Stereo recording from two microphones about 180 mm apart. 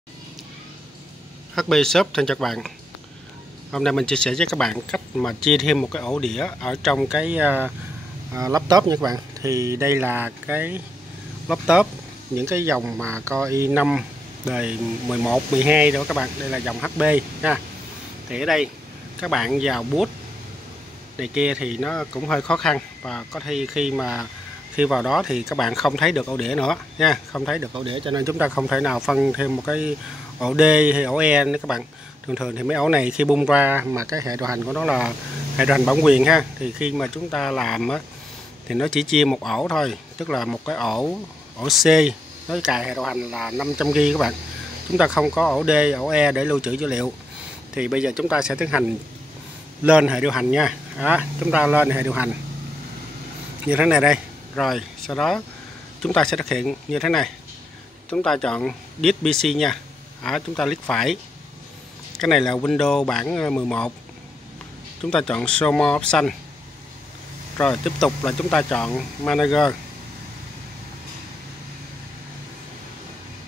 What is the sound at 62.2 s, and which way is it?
Speech, centre (ahead or behind).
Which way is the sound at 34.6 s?
Centre (ahead or behind).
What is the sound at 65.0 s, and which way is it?
Speech, 5° left (ahead or behind).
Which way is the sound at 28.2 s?
10° right (ahead or behind).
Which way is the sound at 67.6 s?
5° left (ahead or behind).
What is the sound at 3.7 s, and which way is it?
Speech, 5° left (ahead or behind).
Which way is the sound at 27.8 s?
30° right (ahead or behind).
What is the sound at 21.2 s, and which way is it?
Speech, 5° right (ahead or behind).